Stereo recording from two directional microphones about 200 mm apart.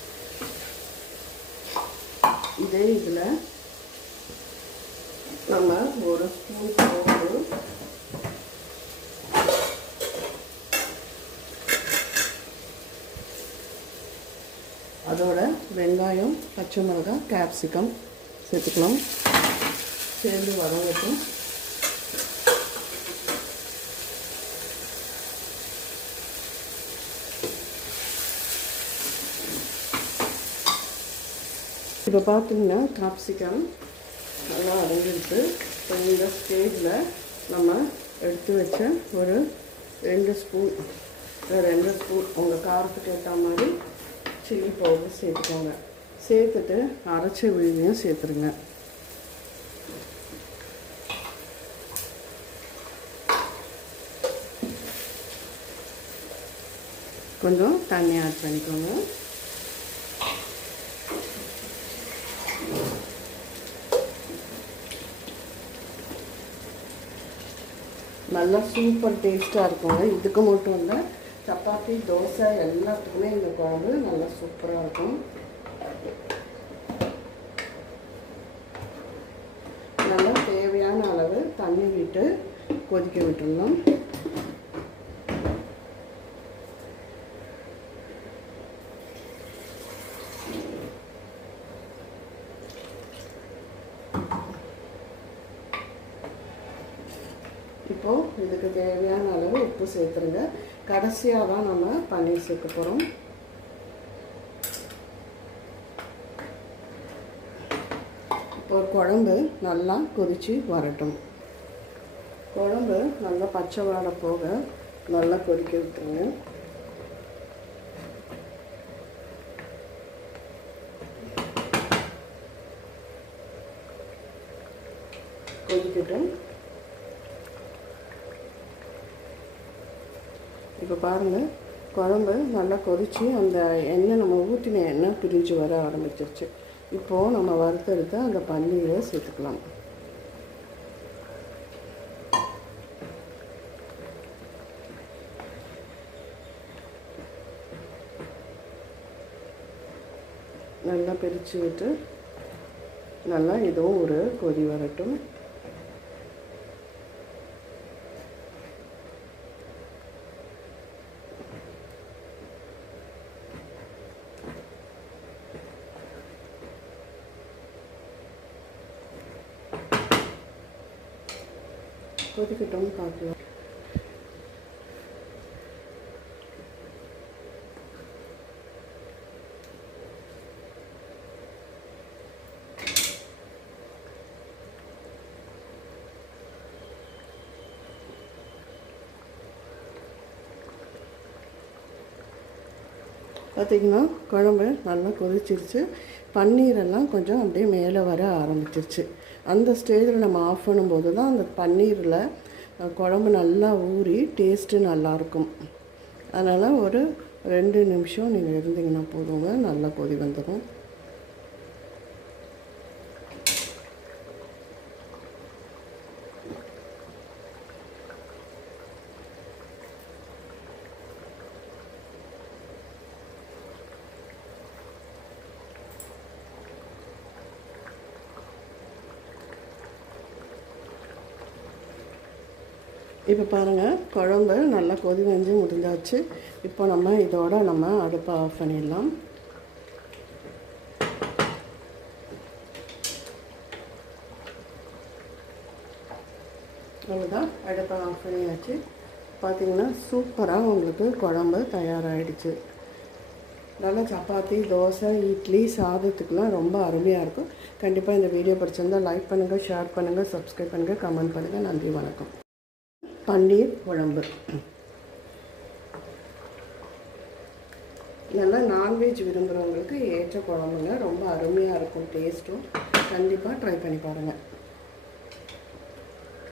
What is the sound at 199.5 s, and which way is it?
Speech, 40° right (ahead or behind).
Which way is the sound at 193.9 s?
45° right (ahead or behind).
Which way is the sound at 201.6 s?
35° right (ahead or behind).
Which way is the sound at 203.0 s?
40° right (ahead or behind).